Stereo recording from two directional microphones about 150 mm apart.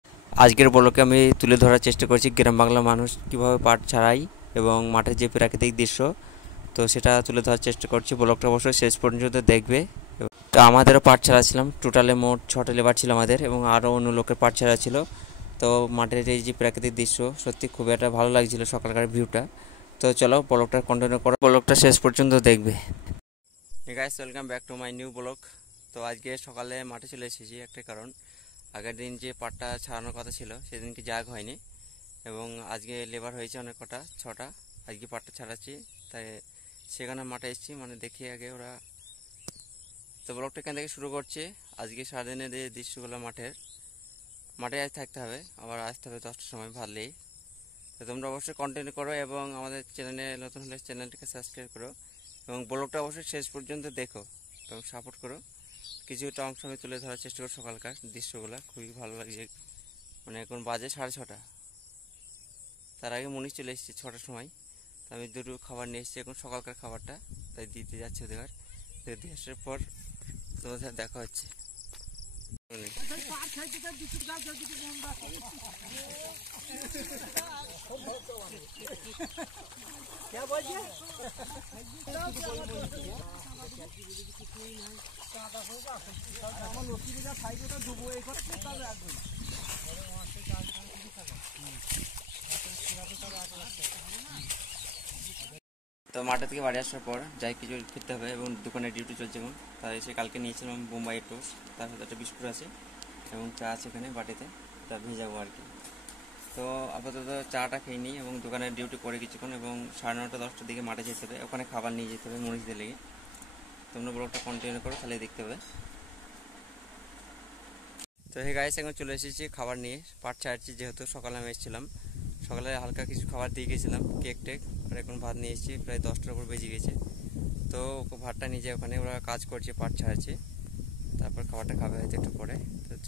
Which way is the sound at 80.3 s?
15° left (ahead or behind).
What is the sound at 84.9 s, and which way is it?
Speech, 30° left (ahead or behind).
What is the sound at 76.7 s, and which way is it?
Speech, 80° right.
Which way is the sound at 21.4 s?
60° left (ahead or behind).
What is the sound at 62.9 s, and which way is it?
Speech, 5° right (ahead or behind).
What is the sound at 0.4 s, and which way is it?
Speech, 70° left (ahead or behind).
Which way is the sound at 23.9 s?
5° right (ahead or behind).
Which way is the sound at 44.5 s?
5° right (ahead or behind).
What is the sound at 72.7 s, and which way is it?
Speech, 90° right.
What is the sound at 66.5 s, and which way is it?
Speech, centre (ahead or behind).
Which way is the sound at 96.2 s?
Centre (ahead or behind).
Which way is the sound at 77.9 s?
60° left (ahead or behind).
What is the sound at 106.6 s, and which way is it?
Speech, 10° left (ahead or behind).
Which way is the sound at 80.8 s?
5° right (ahead or behind).